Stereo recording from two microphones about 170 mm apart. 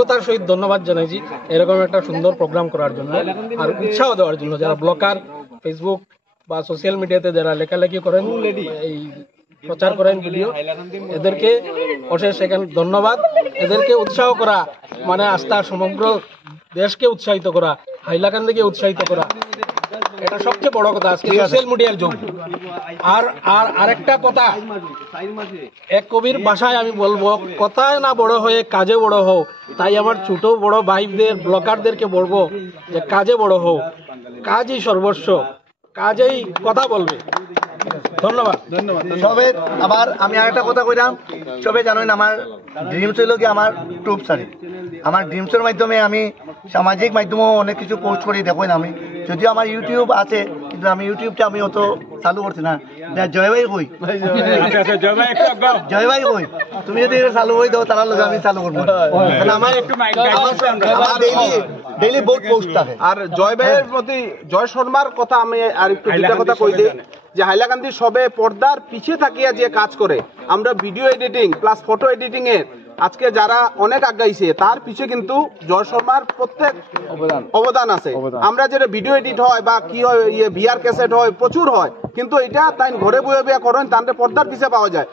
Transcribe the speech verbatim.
তার সহিত ধন্যবাদ জানাইছি এরকম একটা সুন্দর প্রোগ্রাম করার জন্য আর উৎসাহ দেওয়ার জন্য যারা ব্লগার ফেসবুক বা সোশ্যাল মিডিয়াতে যারা লেখালেখি করেন এই প্রচার করেন ভিডিও এদেরকে অশেষ সেখানে ধন্যবাদ। এদেরকে উৎসাহ করা মানে আস্থা সমগ্র দেশকে উৎসাহিত করা, হাইলাকান্দিকে উৎসাহিত করা, এটা সবচেয়ে বড় কথা আজকে সোশ্যাল মিডিয়ার যুগ। আর আর আরেকটা কথা এক কবির ভাষায় আমি বলবো, কথায় না বড় হয়ে কাজে বড় হও। তাই আমার ছোট বড় ভাইদের ব্লগারদেরকে বলবো যে কাজে বড় হও, কাজই সর্বস্ব, কাজেই কথা বলবে। ধন্যবাদ ধন্যবাদ সবে। আবার আমি আরেকটা কথা কইলাম, সবে জানেন আমার ড্রিমস হইল কি আমার টুব সারি, আমার ড্রিমসের মাধ্যমে আমি সামাজিক মাধ্যমেও অনেক কিছু পোস্ট করি। দেখুন আমি যদিও আমার ইউটিউব আছে কিন্তু আমি ইউটিউবটা আমি অত চালু করছি না। জয়ভাই কই জয়ভাই কই তুমি যদি চালু হয়ে দাও তার লগে আমি চালু করবো। আমার একটু ডেইলি বহুত পোস্ট থাকে। আর জয় ভাইয়ের প্রতি জয় শর্মার কথা আমি আর একটু দুটা কথা কই দিই যে হাইলাকান্দি সবে পর্দার পিছিয়ে থাকিয়া যে কাজ করে, আমরা video editing plus photo editing এর আজকে যারা অনেক আগাইছে তার পিছে কিন্তু জয় শর্মার প্রত্যেক অবদান আছে। আমরা যেটা ভিডিও এডিট হয় বা কি হয় ইয়ে ভিআর ক্যাসেট হয় প্রচুর হয়, কিন্তু এটা তাই ঘরে বয়ে বয়ে করেন তাদের পর্দার পিছিয়ে পাওয়া যায়।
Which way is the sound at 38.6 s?
65° left (ahead or behind).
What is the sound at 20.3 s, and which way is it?
Speech, 25° right (ahead or behind).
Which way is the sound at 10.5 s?
45° right (ahead or behind).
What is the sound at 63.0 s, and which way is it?
Speech, 5° right (ahead or behind).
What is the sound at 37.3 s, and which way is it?
Clip-clop, 20° left (ahead or behind).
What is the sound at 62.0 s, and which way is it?
A man's voice, 30° right (ahead or behind).